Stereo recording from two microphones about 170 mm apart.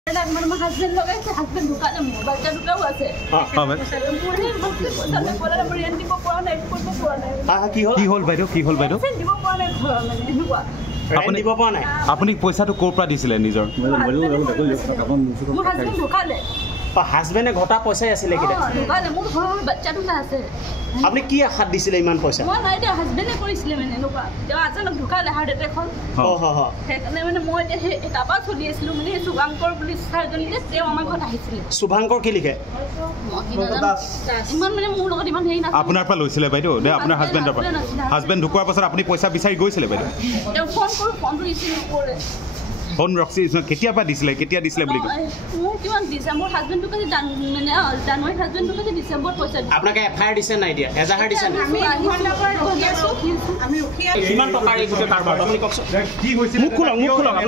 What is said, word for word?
আমার হাজবেন্ড লাগাইছে হাজবেন্ড দোকানে মোবাইলটা ঢুকাও আছে হ্যাঁ ভাই মনে বলতে কথা বলার আমার এন্টি কো কোন নাই করব কোন নাই হ্যাঁ কি হল কি হল বাইদেউ কি হল বাইদেউ দিব কোন নাই মানে হুয়া আপুনি দিব কোন নাই আপুনি পইচাটো কোৰ পৰা দিছিলে নিজৰ মোৰ হাজবেন্ড ঢুকালে পা হাজবেন্ডে ঘটা পইচা আছিল কিটা ঢুকালে মোৰ ঘৰৰ বাচ্চাটো আছে আপনি কি আশা দিছিলে ইমান পইচা মই নাই দিয়া হাজবেন্ডে কৰিছিলে মানে নোপা যে আচানক ঢুকালে হাৰ্ট এটেক হল হ হ হ সেইকাৰণে মানে মই যে এটাপা চলি আছিলো মানে সুভাংকৰ পুলিচ সাৰ্জনতে তেওঁ আমাৰ ঘৰত আহিছিল সুভাংকৰ কি লিখে ইমান মানে মোৰ লগত ইমান হেই না আপোনাৰ পৰা লৈছিলে বাইদেউ দে আপোনাৰ হাজবেণ্ডৰ পৰা হাজবেণ্ড ঢুকুৱাৰ পাছত আপুনি পইচা বিচাৰি গৈছিলে বাইদেউ তেওঁ ফোন কৰি ফোন ৰিচিভ কৰে ফোন ৰখছি কেতিয়া পা দিছিলে কেতিয়া দিছিলে বুলি মই কিমান ডিসেম্বৰ হাজবেণ্ডটো কাছে মানে জানুৱাৰী হাজবেণ্ডটো কাছে ডিসেম্বৰ পইচা আপোনাক এফআইআৰ দিছে নাই দিয়া এজাহাৰ দিছে আমি ঘণ্টা পৰা ৰখি আছো আমি ৰখি আছো কিমান টকা এই গুটে কাৰবাৰ আপুনি কওক কি হৈছিল মুখ খোলক মুখ খোলক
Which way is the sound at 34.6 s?
5° left (ahead or behind).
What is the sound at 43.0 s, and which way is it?
A man's voice, 60° left (ahead or behind).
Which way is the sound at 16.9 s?
55° left (ahead or behind).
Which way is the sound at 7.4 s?
60° left (ahead or behind).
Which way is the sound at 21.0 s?
70° left (ahead or behind).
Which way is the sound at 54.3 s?
40° right (ahead or behind).